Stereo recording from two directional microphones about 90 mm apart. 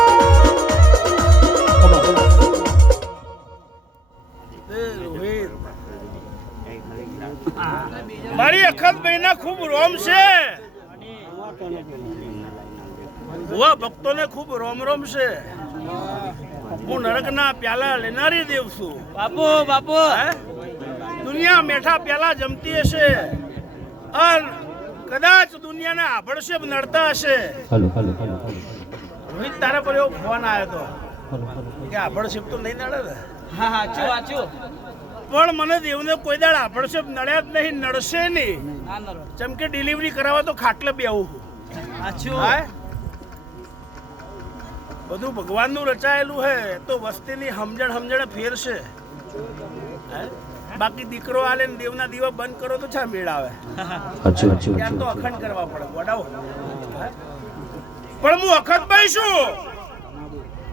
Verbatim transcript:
મારી અખતભાઈ ના ખૂબ રોમ છે, ભક્તોને ખૂબ રોમ રોમ છે. હું નરક ના પ્યાલા લેનારી દેવ છું બાપુ. બાપુ દુનિયા મેઠા પ્યાલા જમતી હશે અને કદાચ દુનિયાને આભળશે નડતા હશે. રોહિત તારા પર એવો ફોન આવ્યો હતો કે આભળશેપ તો નહીં નડે ને. હા હા વાંચ્યો. પણ મને દેવને કોઈ દાડ આભળશેપ નડ્યા જ નહીં, નડશે નહીં. જેમ કે ડિલિવરી કરાવવા તો ખાટલે બેવું. બધું ભગવાનનું રચાયેલું હે તો વસ્તીની સમજણ સમજણ ફેર છે. બાકી દીકરો આલે ને દેવના દીવા બંધ કરો તો છા મેળ આવે. ત્યાં તો અખંડ કરવા પડે. વડાવો પણ હું અખતભાઈ છું.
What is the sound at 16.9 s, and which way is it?
Speech, 15° left (ahead or behind).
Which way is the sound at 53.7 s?
Centre (ahead or behind).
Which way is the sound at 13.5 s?
15° left (ahead or behind).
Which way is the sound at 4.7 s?
15° left (ahead or behind).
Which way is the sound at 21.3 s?
15° left (ahead or behind).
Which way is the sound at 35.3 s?
20° left (ahead or behind).